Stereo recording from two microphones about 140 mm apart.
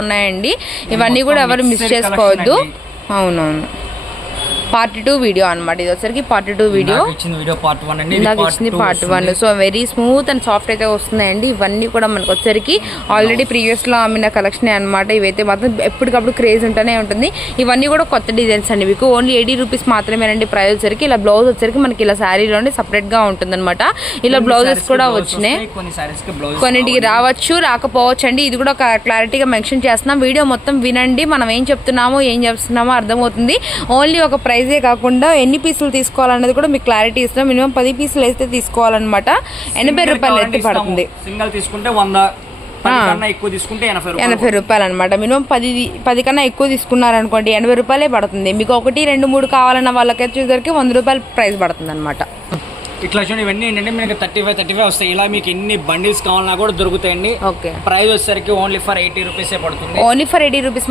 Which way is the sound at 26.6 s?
Centre (ahead or behind).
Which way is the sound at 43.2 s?
20° right (ahead or behind).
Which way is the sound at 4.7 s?
Centre (ahead or behind).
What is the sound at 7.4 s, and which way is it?
A man's voice, 45° right (ahead or behind).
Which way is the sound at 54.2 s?
50° right (ahead or behind).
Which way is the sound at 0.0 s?
Centre (ahead or behind).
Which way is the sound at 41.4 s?
15° right (ahead or behind).